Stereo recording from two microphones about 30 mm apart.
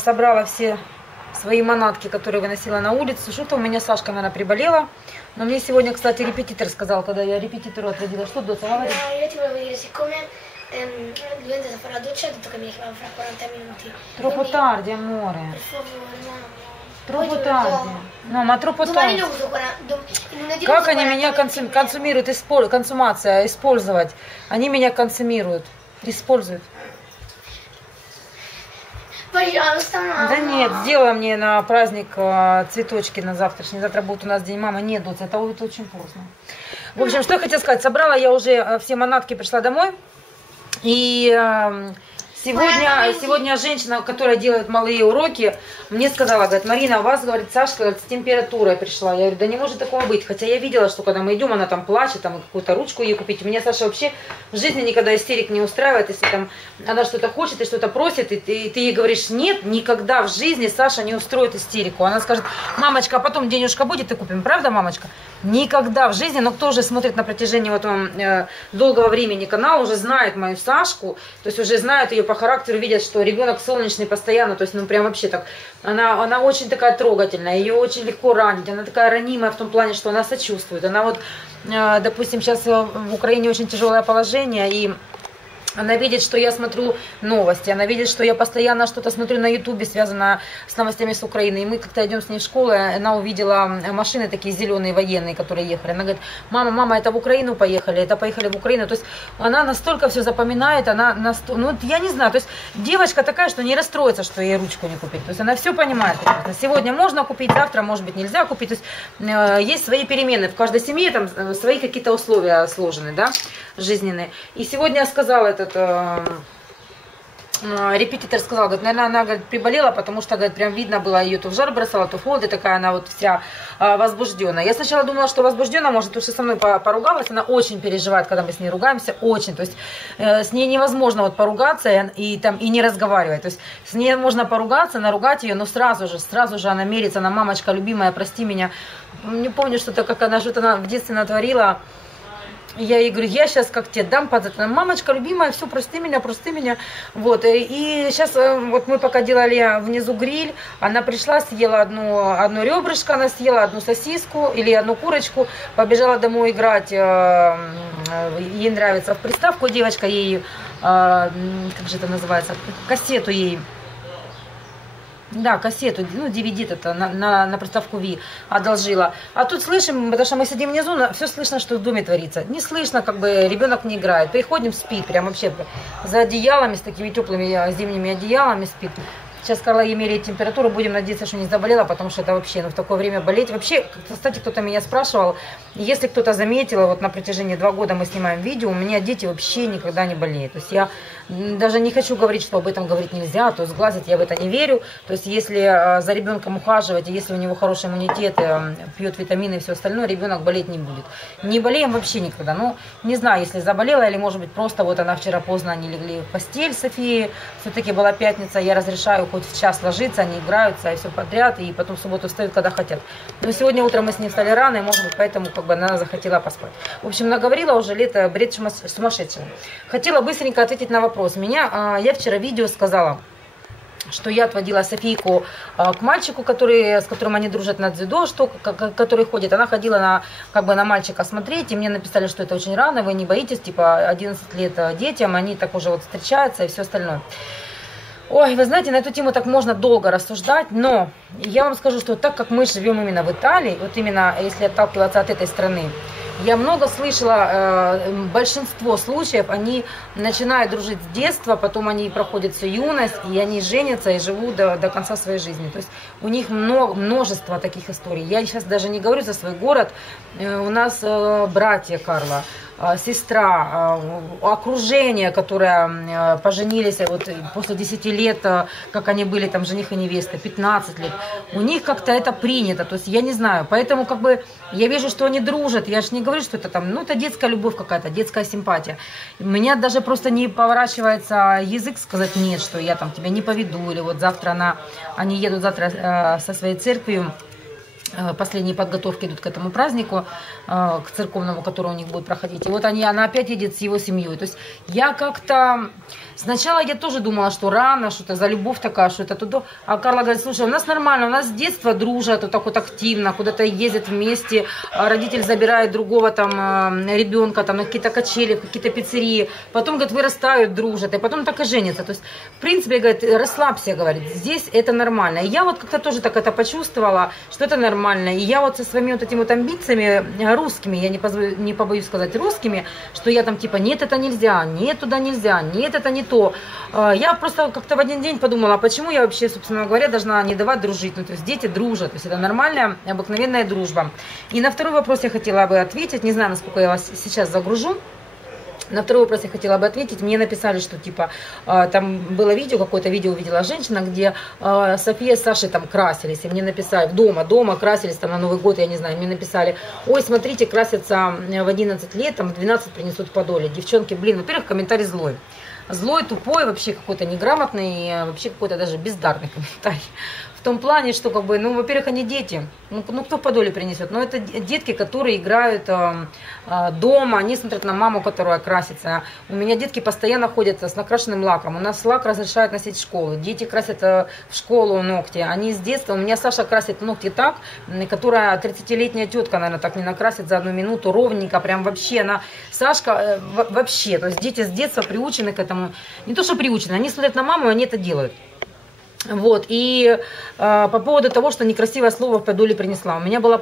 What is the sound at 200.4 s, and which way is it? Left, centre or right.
Speech, centre.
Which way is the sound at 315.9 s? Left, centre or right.
Right.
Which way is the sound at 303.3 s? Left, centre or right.
Right.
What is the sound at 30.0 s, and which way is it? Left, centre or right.
A woman's voice, right.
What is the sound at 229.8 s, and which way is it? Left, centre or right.
Speech, right.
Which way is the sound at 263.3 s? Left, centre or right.
Centre.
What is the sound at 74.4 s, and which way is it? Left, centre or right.
Speech, centre.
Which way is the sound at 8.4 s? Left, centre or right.
Centre.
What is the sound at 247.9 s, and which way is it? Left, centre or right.
Speech, right.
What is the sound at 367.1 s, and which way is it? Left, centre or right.
Speech, centre.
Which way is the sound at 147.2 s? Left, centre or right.
Right.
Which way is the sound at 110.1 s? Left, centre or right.
Right.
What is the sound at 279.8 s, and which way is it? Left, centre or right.
Speech, right.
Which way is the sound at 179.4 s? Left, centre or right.
Right.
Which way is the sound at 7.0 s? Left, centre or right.
Right.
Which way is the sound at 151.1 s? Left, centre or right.
Right.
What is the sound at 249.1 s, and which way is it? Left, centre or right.
A woman's voice, right.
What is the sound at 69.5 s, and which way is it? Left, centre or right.
Speech, centre.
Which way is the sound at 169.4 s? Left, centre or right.
Right.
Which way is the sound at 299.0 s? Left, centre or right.
Right.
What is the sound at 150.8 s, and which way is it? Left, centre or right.
A man's voice, centre.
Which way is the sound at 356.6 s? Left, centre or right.
Right.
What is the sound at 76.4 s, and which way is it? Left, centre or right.
A woman's voice, right.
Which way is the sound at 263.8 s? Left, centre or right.
Right.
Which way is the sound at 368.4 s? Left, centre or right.
Right.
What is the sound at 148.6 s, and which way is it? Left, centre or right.
A man's voice, centre.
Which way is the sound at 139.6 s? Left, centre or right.
Right.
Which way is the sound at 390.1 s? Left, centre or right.
Centre.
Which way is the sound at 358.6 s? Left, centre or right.
Centre.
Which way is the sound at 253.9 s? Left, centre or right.
Right.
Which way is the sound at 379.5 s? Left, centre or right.
Centre.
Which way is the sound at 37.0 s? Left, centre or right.
Right.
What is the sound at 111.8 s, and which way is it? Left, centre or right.
A woman's voice, right.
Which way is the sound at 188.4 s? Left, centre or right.
Right.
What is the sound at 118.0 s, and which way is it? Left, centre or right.
A woman's voice, right.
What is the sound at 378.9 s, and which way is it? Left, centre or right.
Speech, right.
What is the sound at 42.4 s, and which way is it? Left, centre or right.
A woman's voice, right.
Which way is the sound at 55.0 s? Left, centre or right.
Right.